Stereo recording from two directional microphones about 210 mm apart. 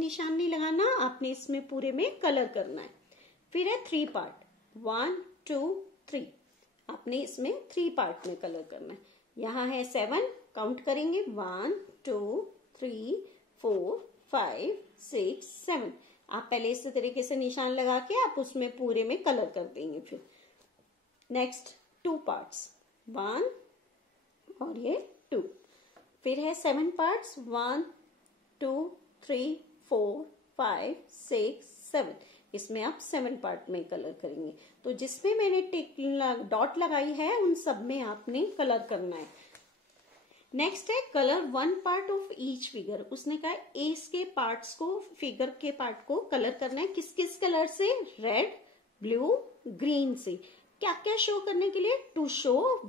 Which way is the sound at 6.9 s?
25° left (ahead or behind).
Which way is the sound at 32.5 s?
25° left (ahead or behind).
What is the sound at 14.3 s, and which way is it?
Speech, 25° left (ahead or behind).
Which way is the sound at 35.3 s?
20° left (ahead or behind).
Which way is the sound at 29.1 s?
20° left (ahead or behind).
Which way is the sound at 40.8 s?
25° left (ahead or behind).